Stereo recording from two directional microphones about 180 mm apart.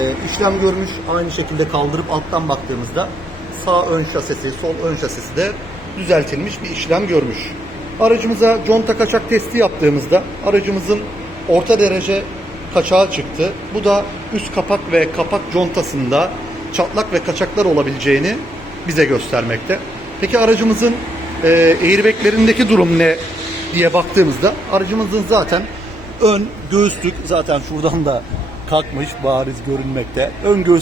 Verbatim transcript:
İşlem görmüş. Aynı şekilde kaldırıp alttan baktığımızda sağ ön şasisi, sol ön şasisi de düzeltilmiş bir işlem görmüş. Aracımıza conta kaçak testi yaptığımızda aracımızın orta derece kaçağı çıktı. Bu da üst kapak ve kapak contasında çatlak ve kaçaklar olabileceğini bize göstermekte. Peki aracımızın e, airbaglerindeki durum ne diye baktığımızda aracımızın zaten ön göğüslük zaten şuradan da kalkmış, bariz görünmekte. Ön göğüs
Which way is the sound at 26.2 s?
35° right (ahead or behind).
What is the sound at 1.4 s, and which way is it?
Speech, 30° right (ahead or behind).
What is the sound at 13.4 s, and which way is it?
Speech, centre (ahead or behind).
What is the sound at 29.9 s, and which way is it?
Speech, 20° right (ahead or behind).